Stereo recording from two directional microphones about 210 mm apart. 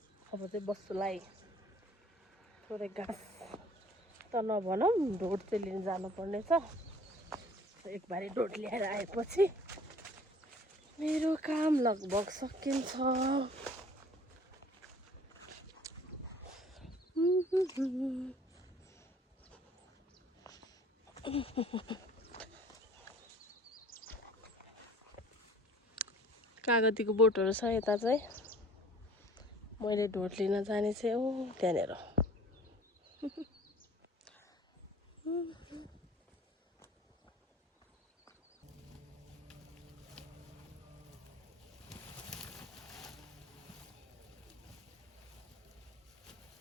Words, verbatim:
अब चाहिँ बस्छुलाई थोरै घाँस त नभनौँ, ढोड चाहिँ लिन जानुपर्ने छ। एक बारी ढोड ल्याएर आएपछि मेरो काम लगभग सकिन्छ। कागतीको बोटहरू छ यता चाहिँ। मैले ढोड लिन जाने चाहिँ ओ त्यहाँनिर।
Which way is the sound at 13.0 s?
25° right (ahead or behind).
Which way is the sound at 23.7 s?
45° left (ahead or behind).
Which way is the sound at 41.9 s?
5° left (ahead or behind).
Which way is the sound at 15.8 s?
15° right (ahead or behind).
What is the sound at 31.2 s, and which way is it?
Speech, 25° right (ahead or behind).